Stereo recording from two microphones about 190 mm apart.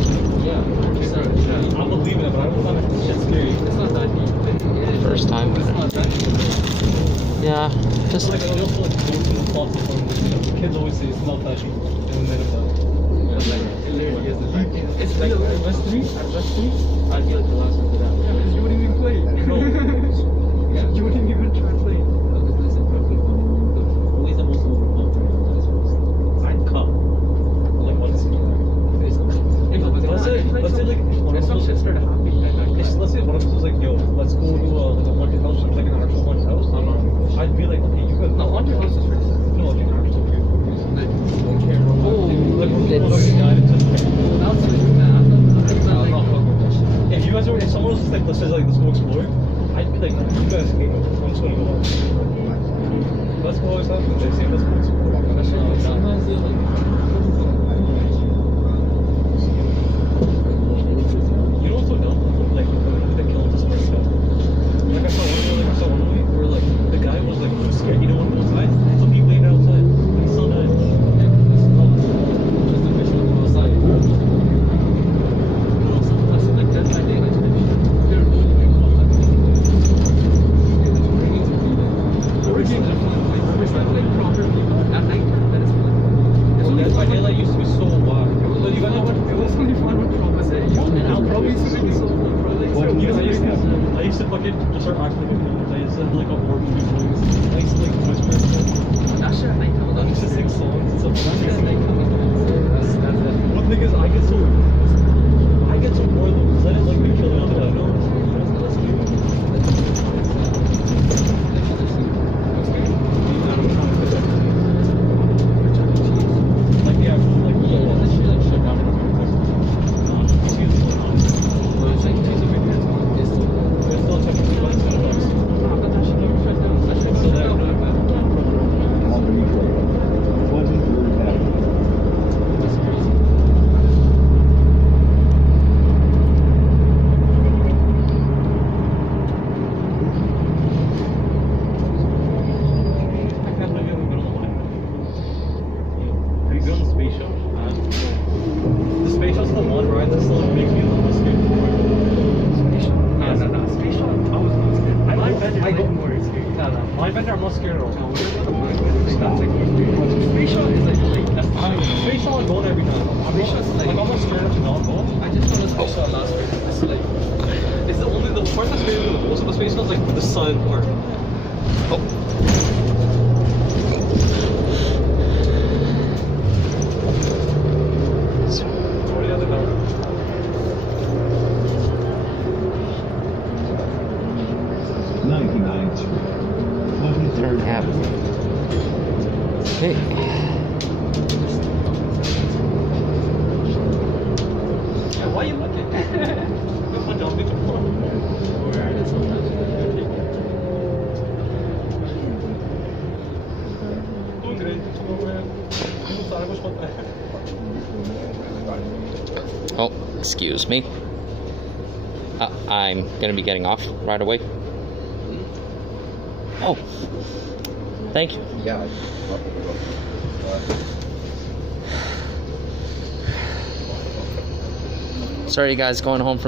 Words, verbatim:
Yeah, I believe in it, but I don't find that shit scary. It's not that deep. First time. It's not that deep. Yeah. Just like, you'll feel like going to the spots of fun. You know, kids always say it's not that deep in the middle of that. It's like, it literally is the fact. It's like, at West three, at West three, I feel like the last one to that. Yeah, because you wouldn't even play. No. Yeah, you wouldn't even try to play. Always the most overpumped right now. I'd cut. Like, once in a while. Let's say, let's say like, one of those shit started happening. Let's say one of us was like, yo, let's go to uh, like a haunted house, like an actual haunted house. I'm not. I'd be like, okay, you could. No, haunted house is pretty sad. No, like an actual weird movie. One camera. Oh, like when people fucking died, it's just like, that's really bad. I'm not fucking with that shit. If you guys are, if someone else is like, let's say like, let's go explore, I'd be like, you guys can go. I'm just gonna go home. Let's go outside. They say let's go explore. Sometimes they're like. Oh, excuse me. Uh, I'm gonna be getting off right away. Oh, thank you. Yeah. Sorry, you guys, going home from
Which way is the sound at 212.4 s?
30° right (ahead or behind).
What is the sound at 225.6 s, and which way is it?
Speech, 25° right (ahead or behind).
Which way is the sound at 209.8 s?
25° right (ahead or behind).